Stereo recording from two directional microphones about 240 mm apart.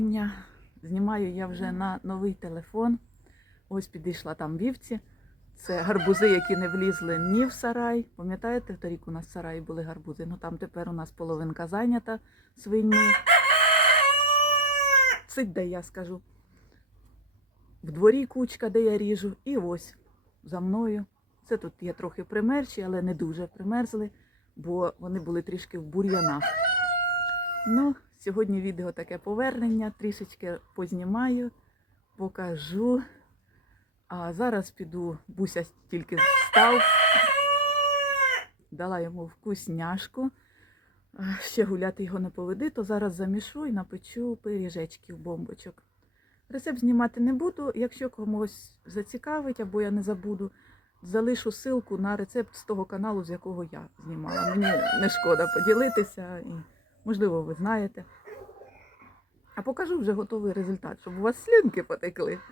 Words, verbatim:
Знімаю я вже на новий телефон. Ось підійшла там вівці. Це гарбузи, які не влізли ні в сарай. Пам'ятаєте, торік у нас в сараї були гарбузи? Ну там тепер у нас половинка зайнята свиньми. Цить, де я скажу. В дворі кучка, де я ріжу. І ось за мною. Це тут є трохи примерзші, але не дуже примерзли, бо вони були трішки в бур'янах. Ну, сьогодні відео таке повернення, трішечки познімаю, покажу. А зараз піду, Буся тільки встав, дала йому вкусняшку. Ще гуляти його не поведи, то зараз замішу і напечу пиріжечків, бомбочок. Рецепт знімати не буду, якщо комусь зацікавить, або я не забуду, залишу ссылку на рецепт з того каналу, з якого я знімала. Мені не шкода поділитися, і, можливо, ви знаєте. А покажу вже готовий результат, щоб у вас слюнки потекли.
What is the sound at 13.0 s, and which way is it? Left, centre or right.
Chicken, left.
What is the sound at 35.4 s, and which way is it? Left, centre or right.
Speech, centre.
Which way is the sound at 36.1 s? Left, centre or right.
Left.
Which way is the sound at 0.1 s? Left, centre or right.
Centre.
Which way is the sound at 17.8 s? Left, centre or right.
Centre.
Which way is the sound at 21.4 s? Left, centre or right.
Centre.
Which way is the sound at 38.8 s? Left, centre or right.
Centre.